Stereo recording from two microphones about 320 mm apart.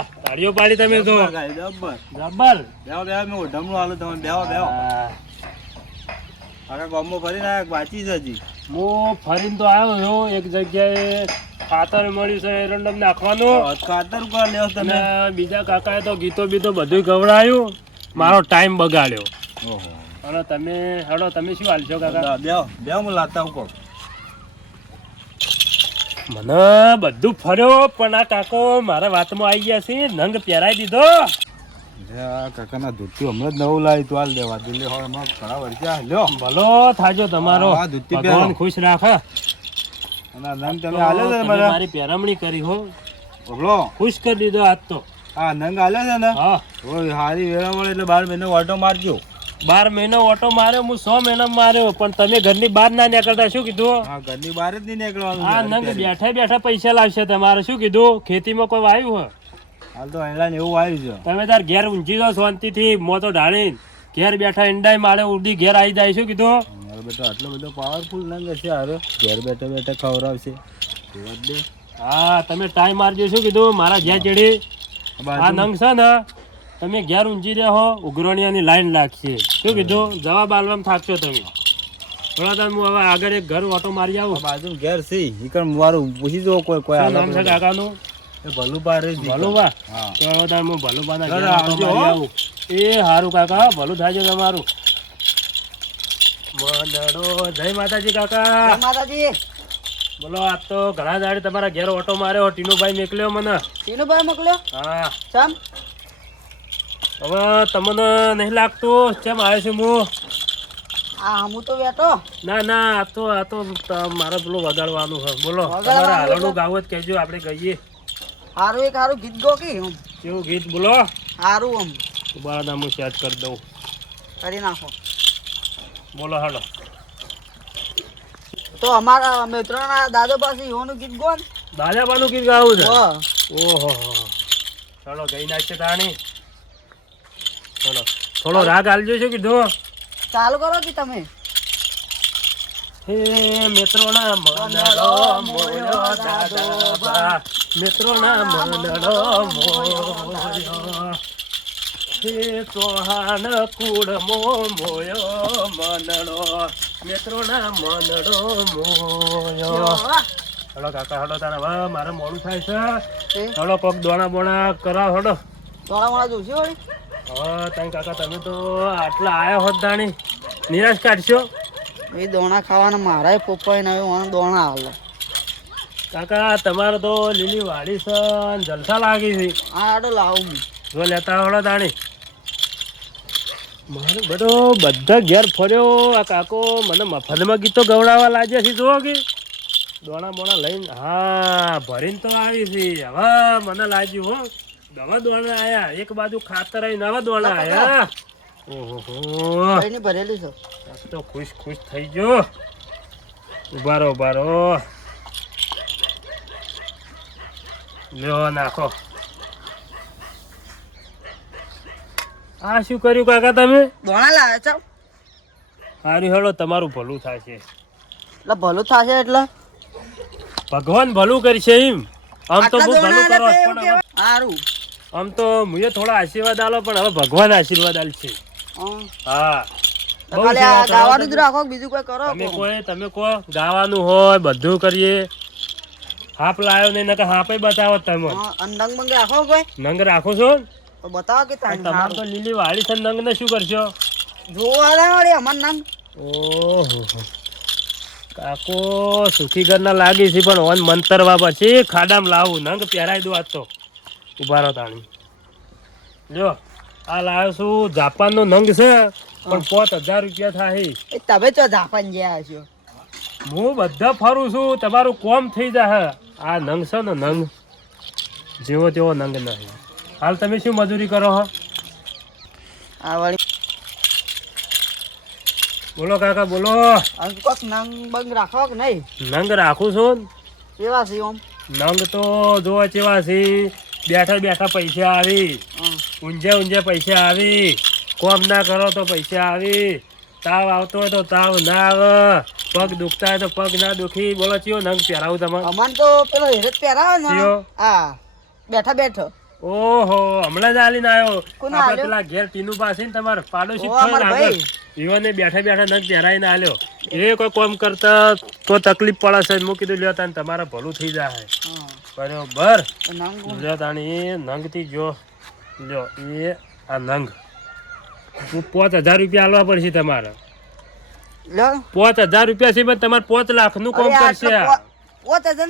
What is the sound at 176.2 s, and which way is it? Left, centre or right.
Speech, centre.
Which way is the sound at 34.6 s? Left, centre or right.
Right.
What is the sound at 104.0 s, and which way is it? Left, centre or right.
A woman's voice, centre.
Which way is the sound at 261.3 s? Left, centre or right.
Centre.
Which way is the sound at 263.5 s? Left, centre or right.
Centre.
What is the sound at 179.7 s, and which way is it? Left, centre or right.
Speech, centre.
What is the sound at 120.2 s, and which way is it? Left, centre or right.
Speech, left.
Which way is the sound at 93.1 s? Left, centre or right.
Centre.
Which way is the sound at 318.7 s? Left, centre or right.
Left.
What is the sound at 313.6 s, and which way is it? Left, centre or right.
Speech, centre.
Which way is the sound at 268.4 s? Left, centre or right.
Centre.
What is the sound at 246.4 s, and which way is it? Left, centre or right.
Speech, left.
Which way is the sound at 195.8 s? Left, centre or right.
Centre.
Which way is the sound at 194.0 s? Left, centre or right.
Left.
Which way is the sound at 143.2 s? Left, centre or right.
Left.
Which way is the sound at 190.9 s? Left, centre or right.
Centre.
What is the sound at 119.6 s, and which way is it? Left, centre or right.
Speech, centre.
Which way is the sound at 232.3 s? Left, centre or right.
Left.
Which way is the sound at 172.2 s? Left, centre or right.
Right.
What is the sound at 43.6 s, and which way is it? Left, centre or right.
Speech, centre.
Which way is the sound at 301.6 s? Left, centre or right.
Centre.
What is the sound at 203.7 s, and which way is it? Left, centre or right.
Speech, left.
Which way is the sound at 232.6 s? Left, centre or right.
Left.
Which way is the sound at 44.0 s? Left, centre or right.
Centre.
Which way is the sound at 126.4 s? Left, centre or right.
Left.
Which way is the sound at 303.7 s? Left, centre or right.
Left.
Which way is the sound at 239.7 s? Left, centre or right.
Left.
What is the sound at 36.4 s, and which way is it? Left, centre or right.
Speech, centre.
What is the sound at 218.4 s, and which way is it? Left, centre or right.
Speech, centre.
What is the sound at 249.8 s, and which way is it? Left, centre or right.
Speech, centre.